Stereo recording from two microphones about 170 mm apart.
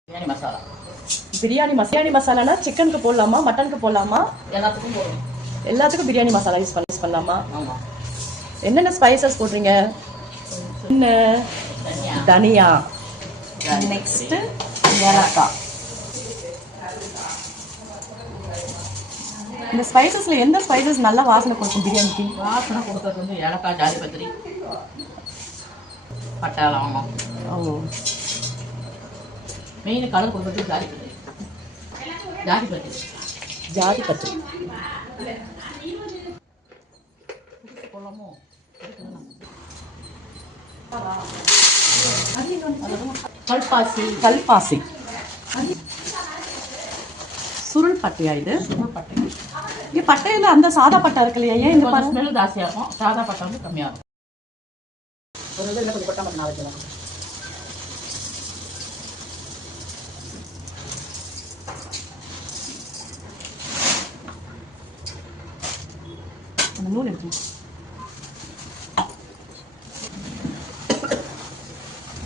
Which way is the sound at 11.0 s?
35° right (ahead or behind).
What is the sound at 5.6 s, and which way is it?
A woman's voice, 25° right (ahead or behind).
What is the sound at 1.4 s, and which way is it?
A woman's voice, 25° right (ahead or behind).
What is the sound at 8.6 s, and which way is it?
A woman's voice, 20° right (ahead or behind).